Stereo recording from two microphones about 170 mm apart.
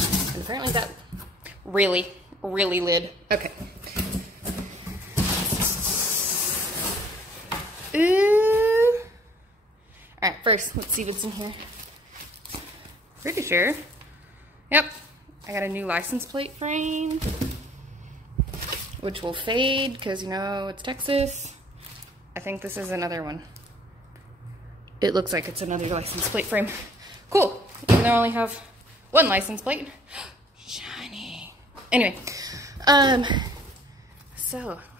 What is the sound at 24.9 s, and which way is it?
Speech, 25° right (ahead or behind).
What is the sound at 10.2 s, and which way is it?
A woman's voice, 30° right (ahead or behind).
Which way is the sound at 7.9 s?
10° right (ahead or behind).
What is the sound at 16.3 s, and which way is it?
Speech, 35° right (ahead or behind).